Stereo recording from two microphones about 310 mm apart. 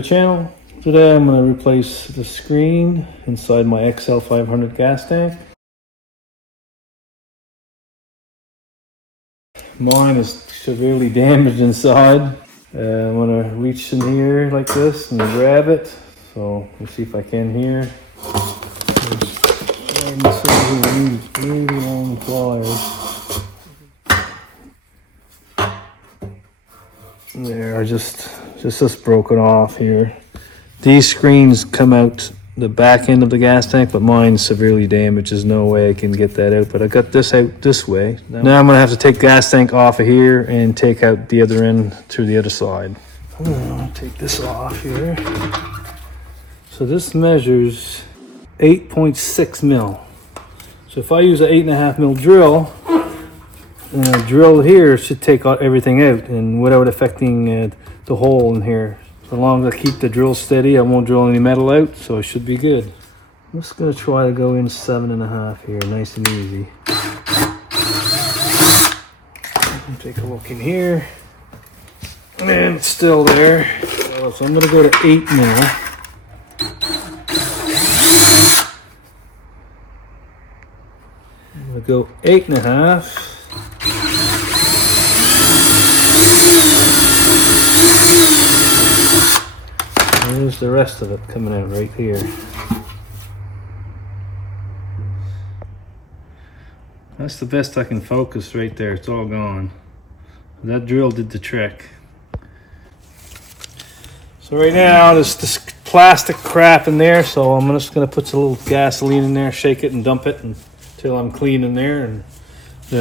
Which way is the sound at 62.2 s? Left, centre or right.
Centre.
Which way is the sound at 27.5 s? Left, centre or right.
Centre.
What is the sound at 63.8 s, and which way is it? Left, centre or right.
Speech, centre.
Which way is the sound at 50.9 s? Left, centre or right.
Centre.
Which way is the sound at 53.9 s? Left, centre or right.
Centre.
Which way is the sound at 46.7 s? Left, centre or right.
Centre.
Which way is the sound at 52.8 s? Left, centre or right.
Centre.